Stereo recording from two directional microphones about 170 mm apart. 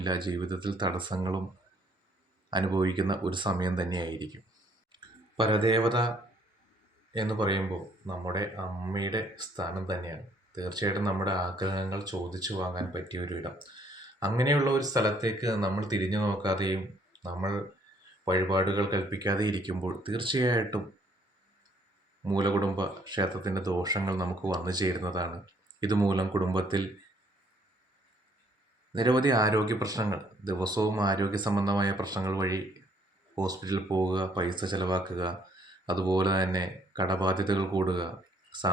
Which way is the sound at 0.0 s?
25° right (ahead or behind).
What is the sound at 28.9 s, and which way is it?
Speech, 25° right (ahead or behind).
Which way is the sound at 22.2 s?
25° right (ahead or behind).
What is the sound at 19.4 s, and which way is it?
Speech, 25° right (ahead or behind).